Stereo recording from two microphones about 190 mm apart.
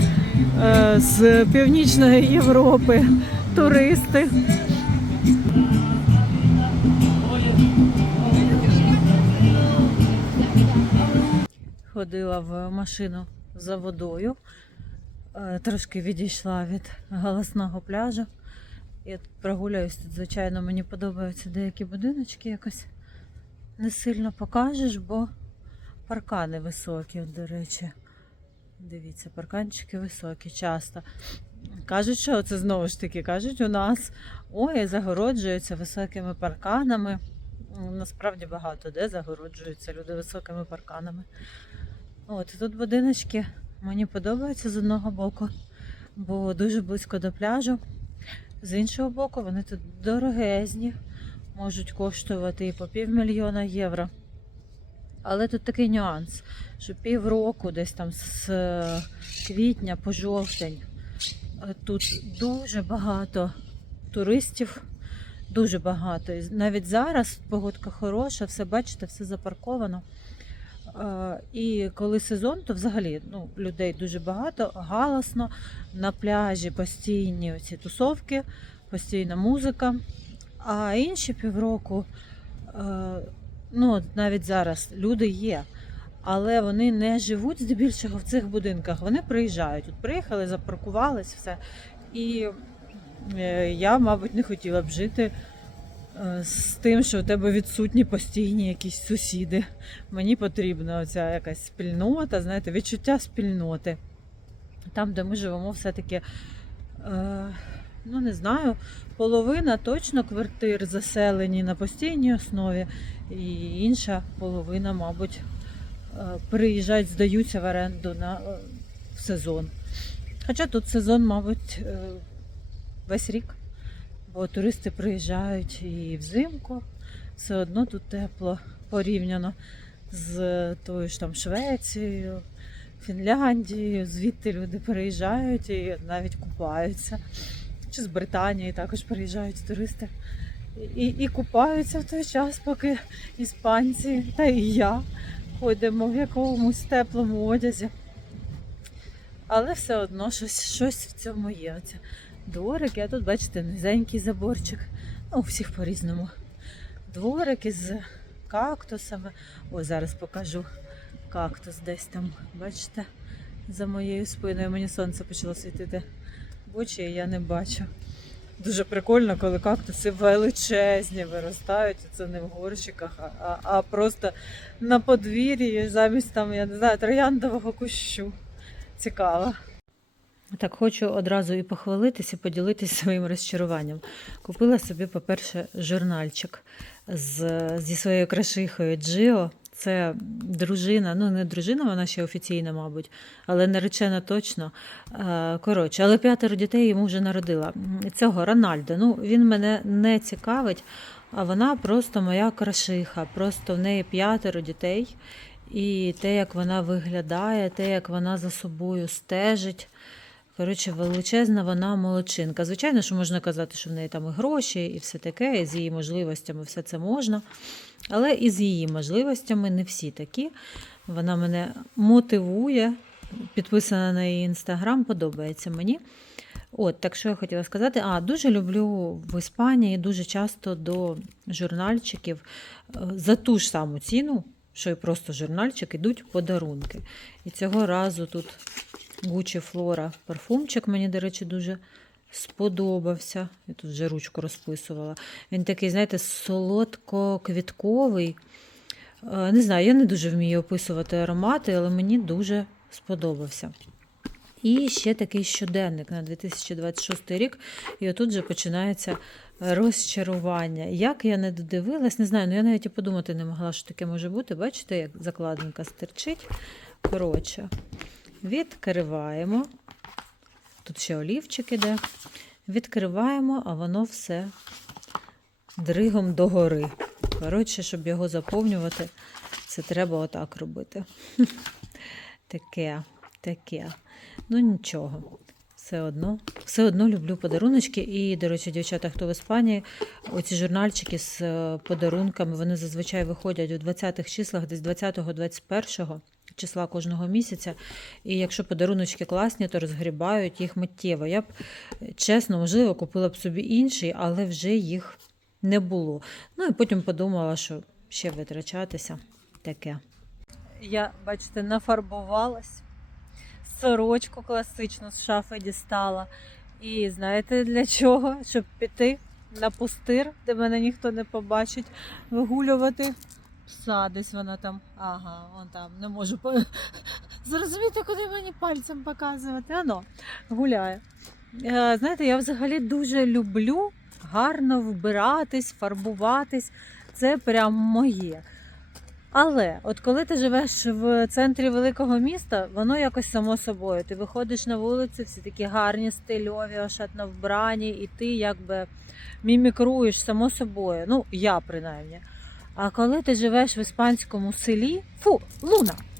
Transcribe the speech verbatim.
з Північної Європи туристи. Ходила в машину за водою, трошки відійшла від голосного пляжу. Я тут прогуляюсь, тут, звичайно, мені подобаються деякі будиночки, якось не сильно покажеш, бо паркани високі, до речі. Дивіться, парканчики високі часто. Кажуть, що це знову ж таки, кажуть у нас, ой, загороджуються високими парканами. Насправді багато де загороджуються люди високими парканами. От, тут будиночки мені подобаються з одного боку, бо дуже близько до пляжу. З іншого боку, вони тут дорогезні, можуть коштувати і по півмільйона євро. Але тут такий нюанс, що півроку, десь там з квітня по жовтень, тут дуже багато туристів, дуже багато. Навіть зараз погодка хороша, все бачите, все запарковано. І коли сезон, то взагалі ну, людей дуже багато, галасно, на пляжі постійні оці тусовки, постійна музика. А інші півроку, ну навіть зараз люди є, але вони не живуть здебільшого в цих будинках, вони приїжджають. От приїхали, запаркувались, все. І я, мабуть, не хотіла б жити з тим, що у тебе відсутні постійні якісь сусіди. Мені потрібна оця якась спільнота, знаєте, відчуття спільноти. Там, де ми живемо, все-таки, е, ну не знаю, половина точно квартир заселені на постійній основі, і інша половина, мабуть, е, приїжджають, здаються в оренду на е, в сезон. Хоча тут сезон, мабуть, е, весь рік. Бо туристи приїжджають і взимку, все одно тут тепло порівняно з тою ж там Швецією, Фінляндією, звідти люди приїжджають і навіть купаються. Чи з Британії також приїжджають туристи. І, і купаються в той час, поки іспанці та і я ходимо в якомусь теплому одязі. Але все одно щось, щось в цьому є. Оце дворики, а тут, бачите, низенький заборчик. Ну, у всіх по-різному. Дворики з кактусами. Ось зараз покажу кактус десь там, бачите, за моєю спиною. Мені сонце почало світити в очі, і я не бачу. Дуже прикольно, коли кактуси величезні виростають. Це не в горщиках, а, а просто на подвір'ї, замість там, я не знаю, трояндового кущу. Цікаво. Так, хочу одразу і похвалитися, поділитися своїм розчаруванням. Купила собі, по-перше, журнальчик з, зі своєю крашихою Джіо. Це дружина, ну не дружина, вона ще офіційна, мабуть, але наречена точно. Коротше, але п'ятеро дітей йому вже народила. Цього Рональдо, ну він мене не цікавить, а вона просто моя крашиха. Просто в неї п'ятеро дітей. І те, як вона виглядає, те, як вона за собою стежить. Коротше, величезна вона молодчинка. Звичайно, що можна казати, що в неї там і гроші, і все таке, і з її можливостями все це можна. Але і з її можливостями не всі такі. Вона мене мотивує, підписана на її інстаграм, подобається мені. От, так що я хотіла сказати, а, дуже люблю в Іспанії, дуже часто до журнальчиків за ту ж саму ціну, що і просто журнальчик, ідуть подарунки. І цього разу тут Gucci Flora парфумчик, мені, до речі, дуже сподобався. Я тут вже ручку розписувала. Він такий, знаєте, солодко-квітковий. Не знаю, я не дуже вмію описувати аромати, але мені дуже сподобався. І ще такий щоденник на дві тисячі двадцять шостий рік. І отут вже починається розчарування. Як я не додивилась, не знаю, ну я навіть і подумати не могла, що таке може бути. Бачите, як закладинка стирчить. Коротше, відкриваємо. Тут ще олівчик іде. Відкриваємо, а воно все дригом догори. Коротше, щоб його заповнювати, це треба отак робити. Таке, таке. Ну нічого. Все одно, все одно люблю подаруночки. І, до речі, дівчата, хто в Іспанії, оці журнальчики з подарунками, вони зазвичай виходять у двадцятих числах, десь двадцятого-двадцять першого числа кожного місяця. І якщо подаруночки класні, то розгрібають їх миттєво. Я б, чесно, можливо, купила б собі інший, але вже їх не було. Ну і потім подумала, що ще витрачатися таке. Я, бачите, нафарбувалась. Сорочку класичну з шафи дістала. І знаєте для чого? Щоб піти на пустир, де мене ніхто не побачить, вигулювати пса. Десь вона там, ага, вон там, не можу зрозуміти, куди мені пальцем показувати. Ано, гуляє. Знаєте, я взагалі дуже люблю гарно вбиратись, фарбуватись. Це прям моє. Але от коли ти живеш в центрі великого міста, воно якось само собою. Ти виходиш на вулицю, всі такі гарні, стильові, ошатно вбрані, і ти якби мімікруєш само собою. Ну, я принаймні. А коли ти живеш в іспанському селі... Фу, Луна!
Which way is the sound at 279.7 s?
Centre (ahead or behind).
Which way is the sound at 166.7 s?
Centre (ahead or behind).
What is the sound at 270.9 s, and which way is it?
Speech, centre (ahead or behind).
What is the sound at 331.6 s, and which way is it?
Speech, centre (ahead or behind).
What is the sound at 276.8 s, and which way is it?
Speech, 10° left (ahead or behind).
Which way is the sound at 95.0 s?
5° left (ahead or behind).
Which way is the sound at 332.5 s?
5° left (ahead or behind).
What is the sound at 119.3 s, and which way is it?
Speech, 5° left (ahead or behind).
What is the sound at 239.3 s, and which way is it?
Speech, centre (ahead or behind).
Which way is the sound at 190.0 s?
5° left (ahead or behind).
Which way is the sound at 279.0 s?
15° left (ahead or behind).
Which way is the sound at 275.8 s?
Centre (ahead or behind).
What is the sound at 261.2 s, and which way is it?
Speech, centre (ahead or behind).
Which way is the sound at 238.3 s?
10° left (ahead or behind).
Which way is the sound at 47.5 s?
5° left (ahead or behind).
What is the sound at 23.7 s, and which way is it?
Speech, 5° left (ahead or behind).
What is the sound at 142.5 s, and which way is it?
Speech, centre (ahead or behind).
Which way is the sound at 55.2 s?
5° left (ahead or behind).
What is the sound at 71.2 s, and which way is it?
Speech, 5° left (ahead or behind).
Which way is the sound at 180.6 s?
5° left (ahead or behind).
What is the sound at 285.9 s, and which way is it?
Speech, centre (ahead or behind).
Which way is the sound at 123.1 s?
5° left (ahead or behind).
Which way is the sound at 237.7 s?
Centre (ahead or behind).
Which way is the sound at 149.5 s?
Centre (ahead or behind).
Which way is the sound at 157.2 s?
10° left (ahead or behind).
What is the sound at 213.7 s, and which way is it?
Speech, 5° left (ahead or behind).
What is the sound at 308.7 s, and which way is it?
A woman's voice, centre (ahead or behind).